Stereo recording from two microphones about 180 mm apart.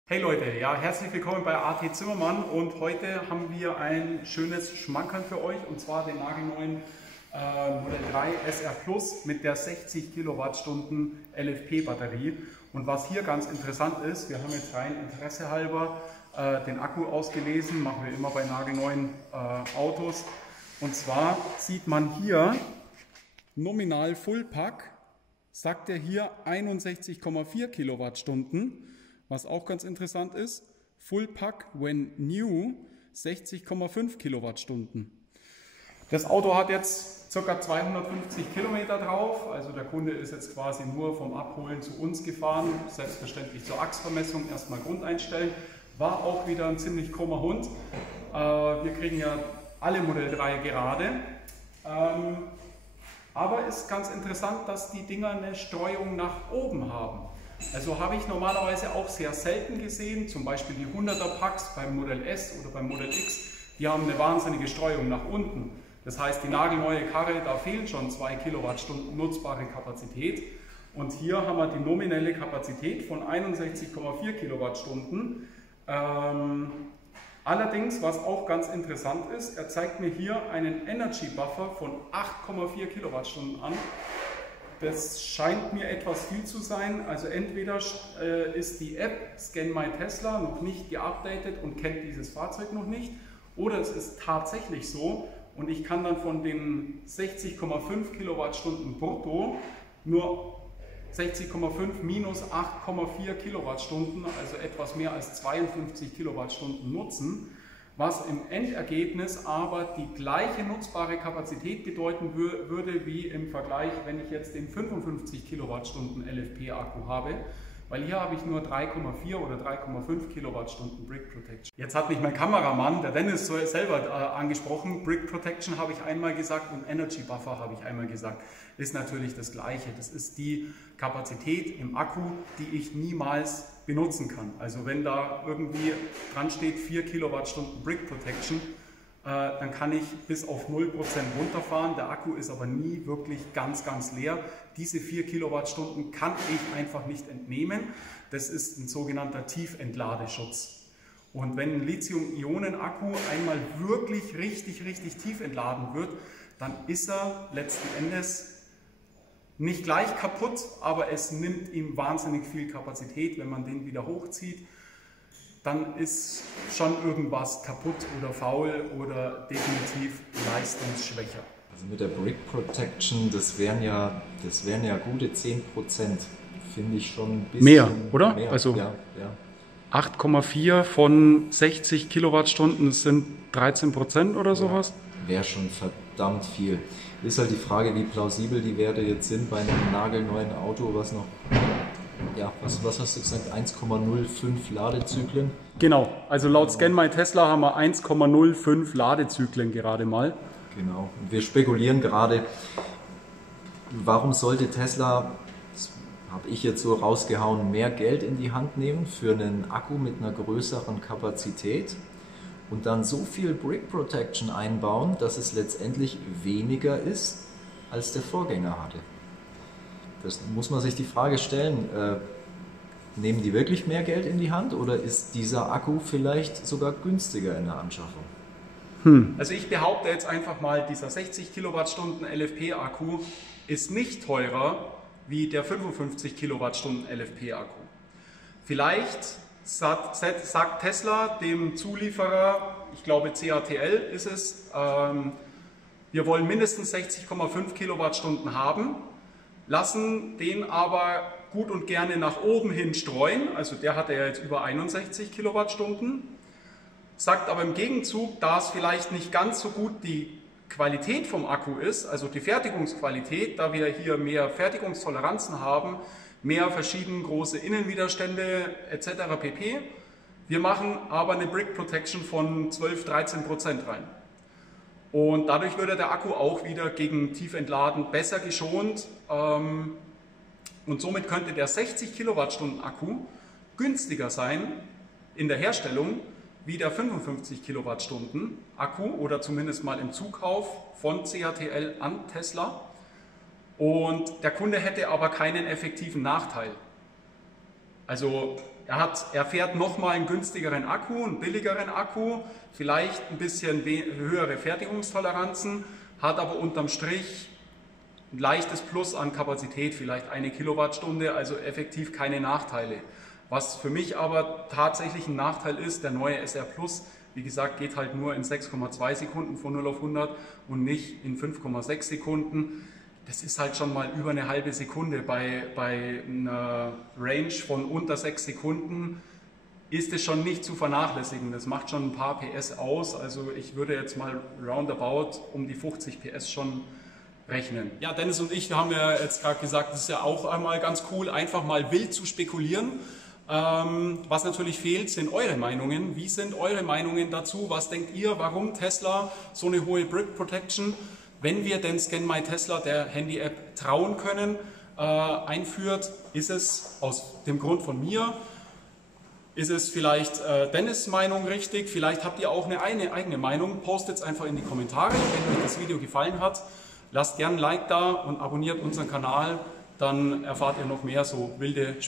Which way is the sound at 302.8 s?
Centre (ahead or behind).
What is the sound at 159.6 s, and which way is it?
Speech, centre (ahead or behind).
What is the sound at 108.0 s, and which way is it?
A man's voice, 10° left (ahead or behind).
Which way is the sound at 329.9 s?
Centre (ahead or behind).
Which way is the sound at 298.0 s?
Centre (ahead or behind).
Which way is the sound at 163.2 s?
5° left (ahead or behind).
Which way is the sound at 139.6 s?
Centre (ahead or behind).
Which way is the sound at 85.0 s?
5° left (ahead or behind).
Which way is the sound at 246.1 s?
Centre (ahead or behind).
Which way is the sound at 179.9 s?
5° left (ahead or behind).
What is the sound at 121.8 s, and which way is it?
A man's voice, centre (ahead or behind).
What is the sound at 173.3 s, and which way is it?
A man's voice, 10° left (ahead or behind).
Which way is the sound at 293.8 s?
Centre (ahead or behind).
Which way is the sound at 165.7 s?
Centre (ahead or behind).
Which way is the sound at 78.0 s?
5° left (ahead or behind).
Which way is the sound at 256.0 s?
5° left (ahead or behind).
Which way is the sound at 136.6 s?
Centre (ahead or behind).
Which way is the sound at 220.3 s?
5° left (ahead or behind).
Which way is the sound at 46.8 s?
5° left (ahead or behind).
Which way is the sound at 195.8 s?
15° left (ahead or behind).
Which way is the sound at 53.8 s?
5° left (ahead or behind).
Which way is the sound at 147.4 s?
Centre (ahead or behind).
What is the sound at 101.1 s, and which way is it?
A man's voice, 5° left (ahead or behind).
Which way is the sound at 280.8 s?
Centre (ahead or behind).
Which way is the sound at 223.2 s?
5° left (ahead or behind).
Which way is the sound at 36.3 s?
10° left (ahead or behind).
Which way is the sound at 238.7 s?
Centre (ahead or behind).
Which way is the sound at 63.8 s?
5° left (ahead or behind).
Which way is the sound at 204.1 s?
5° left (ahead or behind).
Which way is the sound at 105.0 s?
5° left (ahead or behind).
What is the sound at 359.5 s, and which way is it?
A man's voice, 5° left (ahead or behind).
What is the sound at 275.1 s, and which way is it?
A man's voice, centre (ahead or behind).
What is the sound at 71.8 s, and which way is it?
A man's voice, 5° left (ahead or behind).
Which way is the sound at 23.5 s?
60° left (ahead or behind).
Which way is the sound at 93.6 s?
Centre (ahead or behind).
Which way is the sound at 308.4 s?
Centre (ahead or behind).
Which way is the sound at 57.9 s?
5° left (ahead or behind).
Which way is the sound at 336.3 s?
Centre (ahead or behind).